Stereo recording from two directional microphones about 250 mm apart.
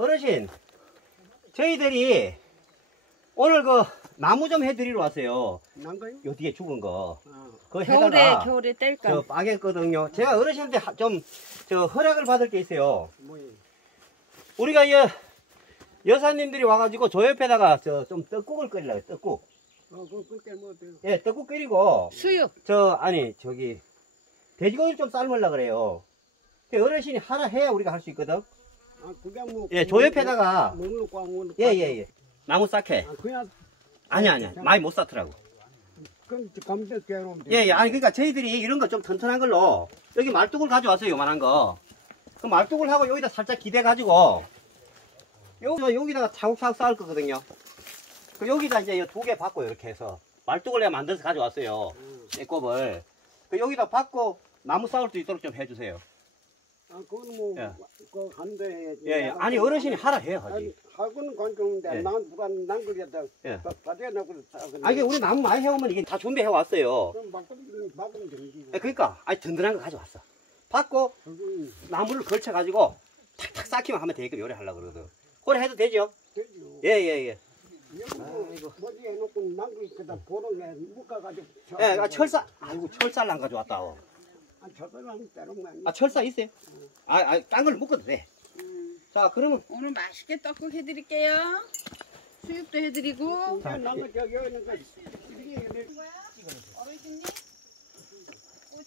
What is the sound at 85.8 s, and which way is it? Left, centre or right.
Speech, left.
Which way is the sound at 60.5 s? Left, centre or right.
Centre.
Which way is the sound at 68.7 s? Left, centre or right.
Centre.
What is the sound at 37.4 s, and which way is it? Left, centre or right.
Speech, centre.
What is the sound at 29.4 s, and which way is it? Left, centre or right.
Speech, centre.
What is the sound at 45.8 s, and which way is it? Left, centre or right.
Speech, centre.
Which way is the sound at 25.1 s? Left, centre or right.
Centre.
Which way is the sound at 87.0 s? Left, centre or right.
Left.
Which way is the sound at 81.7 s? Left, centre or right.
Centre.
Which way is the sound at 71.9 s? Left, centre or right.
Centre.